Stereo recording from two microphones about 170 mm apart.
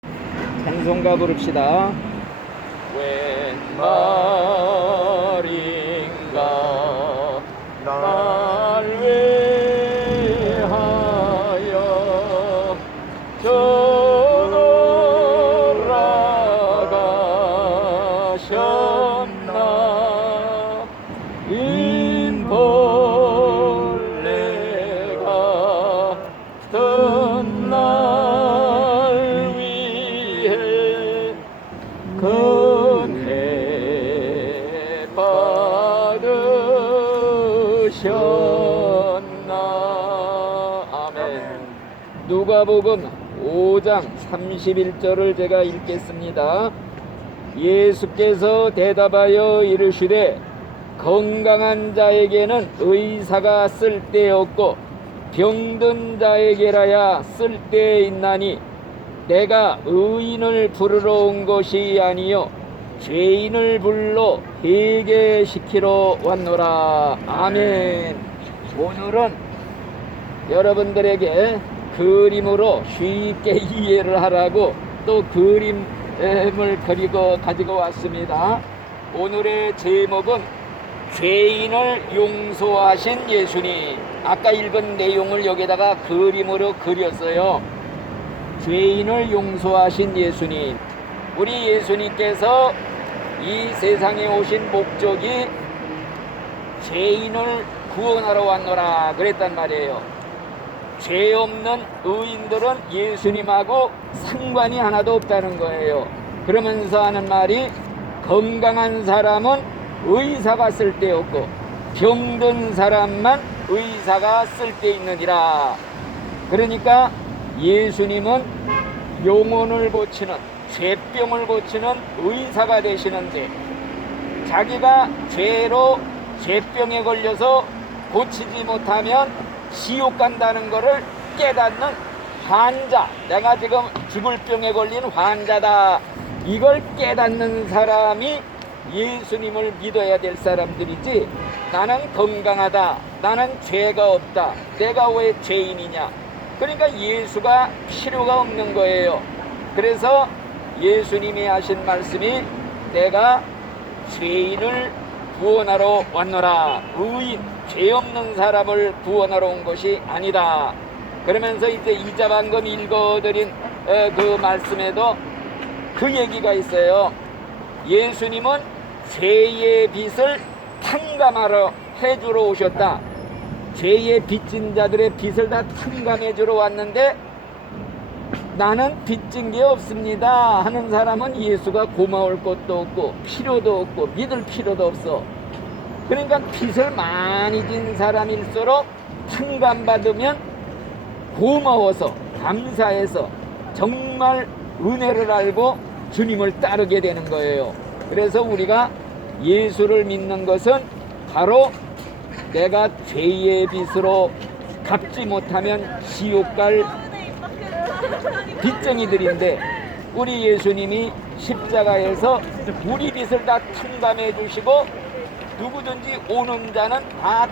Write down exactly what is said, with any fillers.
찬송가 부릅시다. 웬 말인가 날 위하여 저돌아가셨나. 인벌레가 뜬 날 위해 은혜 받으셨나. 아멘. 누가복음 오 장 삼십일 절을 제가 읽겠습니다. 예수께서 대답하여 이르시되 건강한 자에게는 의사가 쓸데없고 병든 자에게라야 쓸데있나니 내가 의인을 부르러 온 것이 아니요 죄인을 불러 회개시키러 왔노라. 아멘. 오늘은 여러분들에게 그림으로 쉽게 이해를 하라고 또 그림을 그리고 가지고 왔습니다. 오늘의 제목은 죄인을 용서하신 예수님. 아까 읽은 내용을 여기다가 그림으로 그렸어요. 죄인을 용서하신 예수님. 우리 예수님께서 이 세상에 오신 목적이 죄인을 구원하러 왔노라 그랬단 말이에요. 죄 없는 의인들은 예수님하고 상관이 하나도 없다는 거예요. 그러면서 하는 말이 건강한 사람은 의사가 쓸데없고 병든 사람만 의사가 쓸데있느니라. 그러니까 예수님은 영혼을 고치는, 죄병을 고치는 의사가 되시는데 자기가 죄로 죄병에 걸려서 고치지 못하면 지옥 간다는 것을 깨닫는 환자, 내가 지금 죽을 병에 걸린 환자다, 이걸 깨닫는 사람이 예수님을 믿어야 될 사람들이지, 나는 건강하다, 나는 죄가 없다, 내가 왜 죄인이냐. 그러니까 예수가 필요가 없는 거예요. 그래서 예수님이 하신 말씀이 내가 죄인을 구원하러 왔노라. 의인, 죄 없는 사람을 구원하러 온 것이 아니다. 그러면서 이제 이자 방금 읽어드린 그 말씀에도 그 얘기가 있어요. 예수님은 죄의 빚을 탕감하러 해주러 오셨다. 죄의 빚진 자들의 빚을 다 탕감해 주러 왔는데 나는 빚진 게 없습니다 하는 사람은 예수가 고마울 것도 없고 필요도 없고 믿을 필요도 없어. 그러니까 빚을 많이 진 사람일수록 탕감받으면 고마워서 감사해서 정말 은혜를 알고 주님을 따르게 되는 거예요. 그래서 우리가 예수를 믿는 것은 바로 내가 죄의 빚으로 갚지 못하면 지옥 갈 빚쟁이들인데 우리 예수님이 십자가에서 우리 빚을 다 탕감해 주시고 누구든지 오는 자는 다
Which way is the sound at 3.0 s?
30° left (ahead or behind).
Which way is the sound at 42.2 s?
30° left (ahead or behind).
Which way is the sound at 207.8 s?
5° right (ahead or behind).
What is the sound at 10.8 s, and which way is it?
Music, 30° left (ahead or behind).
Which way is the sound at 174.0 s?
30° left (ahead or behind).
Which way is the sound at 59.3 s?
30° left (ahead or behind).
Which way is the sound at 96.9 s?
30° left (ahead or behind).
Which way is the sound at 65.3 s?
30° left (ahead or behind).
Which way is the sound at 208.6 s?
30° left (ahead or behind).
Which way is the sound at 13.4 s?
30° left (ahead or behind).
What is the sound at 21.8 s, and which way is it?
Music, 30° left (ahead or behind).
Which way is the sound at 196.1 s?
25° left (ahead or behind).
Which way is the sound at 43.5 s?
30° left (ahead or behind).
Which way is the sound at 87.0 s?
30° left (ahead or behind).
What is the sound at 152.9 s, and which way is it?
Speech, 30° left (ahead or behind).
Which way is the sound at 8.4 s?
30° left (ahead or behind).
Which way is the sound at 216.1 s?
30° left (ahead or behind).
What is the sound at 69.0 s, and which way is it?
Speech, 10° left (ahead or behind).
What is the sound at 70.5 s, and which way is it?
Speech, 25° left (ahead or behind).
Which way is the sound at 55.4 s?
30° left (ahead or behind).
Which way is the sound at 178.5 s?
30° left (ahead or behind).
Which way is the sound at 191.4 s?
30° left (ahead or behind).